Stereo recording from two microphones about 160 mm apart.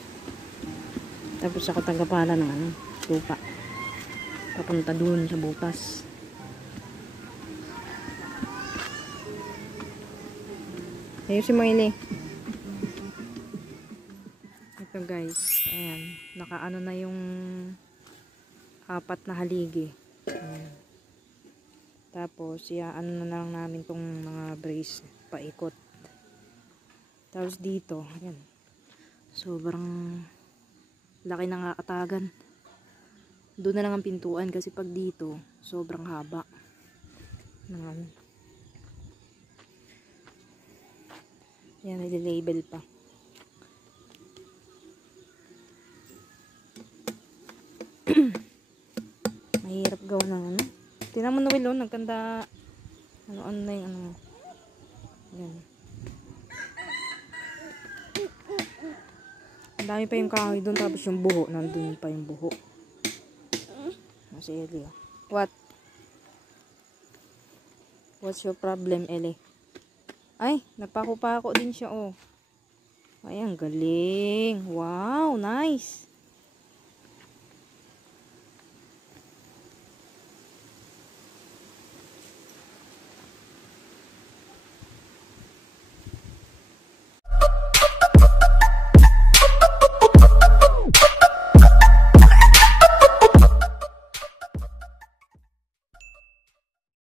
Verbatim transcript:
Tapos ako tagapala ng ano, lupa. Papunta dun sa butas. Ayusin mo ini. Ito guys, ayan, nakaano na yung apat na haligi. Ayan. Tapos, iaan na lang namin tong mga brace paikot. Tapos dito, ayan, sobrang laki ng kakatagan. Doon na lang ang pintuan kasi pag dito, sobrang haba. Ayan. Ayan, nililabel pa. Mahirap gawa ng ano. Tinan mo na Will, nagkanda ano-ano na yung ano. Ayan. Ang dami pa yung kahoy doon, tapos yung buho, nandun pa yung buho. Kasi Ellie, what? What's your problem, Ellie? Ay, nagpako-pako din siya, oh. Ay, ang galing. Wow, nice.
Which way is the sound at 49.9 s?
20° left (ahead or behind).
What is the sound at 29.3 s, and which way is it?
Speech, 5° left (ahead or behind).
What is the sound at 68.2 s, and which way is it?
Speech, 20° left (ahead or behind).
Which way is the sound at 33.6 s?
Centre (ahead or behind).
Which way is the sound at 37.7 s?
20° left (ahead or behind).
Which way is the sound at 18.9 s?
5° left (ahead or behind).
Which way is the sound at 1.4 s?
5° left (ahead or behind).